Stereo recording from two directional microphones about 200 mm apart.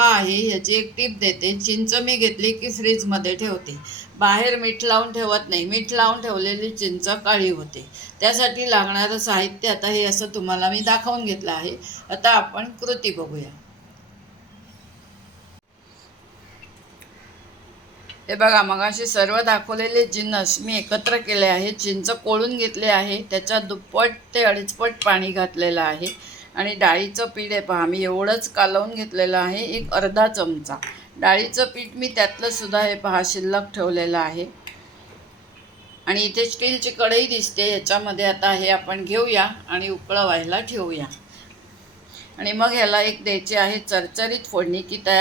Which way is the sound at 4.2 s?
15° right (ahead or behind).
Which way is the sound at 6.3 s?
15° right (ahead or behind).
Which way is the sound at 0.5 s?
20° left (ahead or behind).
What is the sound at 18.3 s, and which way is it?
A woman's voice, 5° right (ahead or behind).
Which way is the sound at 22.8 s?
10° right (ahead or behind).